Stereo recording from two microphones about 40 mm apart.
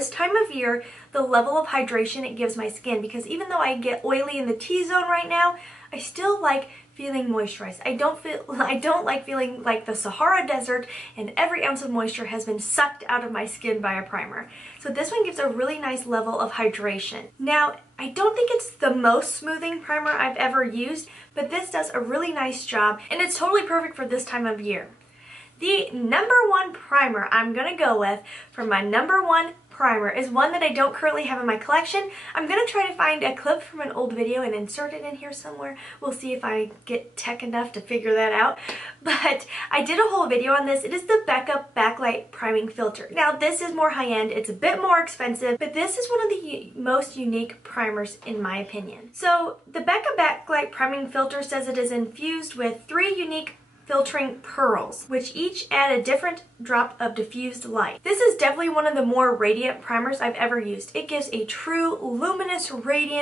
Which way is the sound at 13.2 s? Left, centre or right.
Centre.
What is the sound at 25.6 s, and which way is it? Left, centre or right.
A woman's voice, centre.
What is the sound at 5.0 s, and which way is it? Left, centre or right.
A woman's voice, centre.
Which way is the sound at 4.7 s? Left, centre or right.
Centre.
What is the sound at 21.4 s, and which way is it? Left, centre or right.
A woman's voice, centre.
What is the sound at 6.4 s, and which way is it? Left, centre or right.
A woman's voice, centre.